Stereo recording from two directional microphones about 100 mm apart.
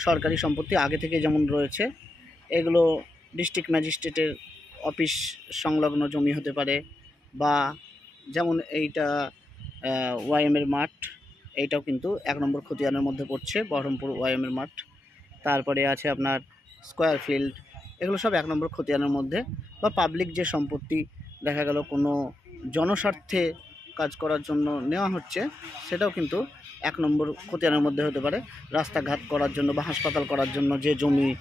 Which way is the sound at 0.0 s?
5° right (ahead or behind).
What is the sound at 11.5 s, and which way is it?
Speech, 5° right (ahead or behind).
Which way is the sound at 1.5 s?
15° right (ahead or behind).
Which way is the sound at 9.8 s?
10° right (ahead or behind).